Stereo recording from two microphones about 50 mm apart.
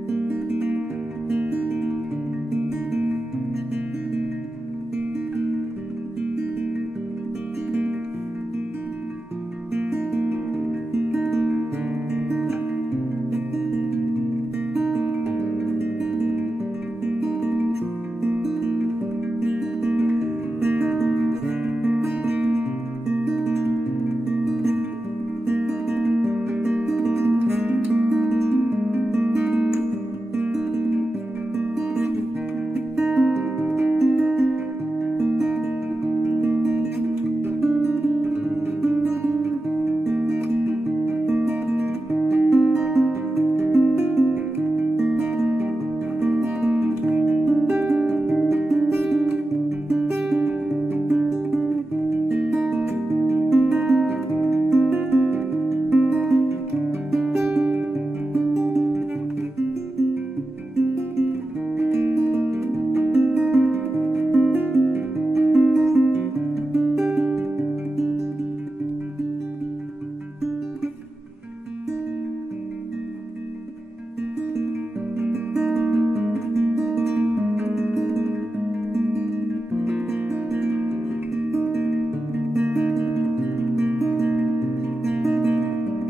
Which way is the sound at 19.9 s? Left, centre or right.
Right.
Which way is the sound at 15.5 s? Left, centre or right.
Centre.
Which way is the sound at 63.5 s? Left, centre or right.
Centre.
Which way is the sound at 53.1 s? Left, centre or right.
Centre.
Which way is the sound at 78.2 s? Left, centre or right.
Right.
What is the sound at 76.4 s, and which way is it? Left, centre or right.
Music, centre.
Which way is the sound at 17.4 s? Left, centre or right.
Right.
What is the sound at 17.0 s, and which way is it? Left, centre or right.
Music, centre.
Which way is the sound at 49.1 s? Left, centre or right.
Right.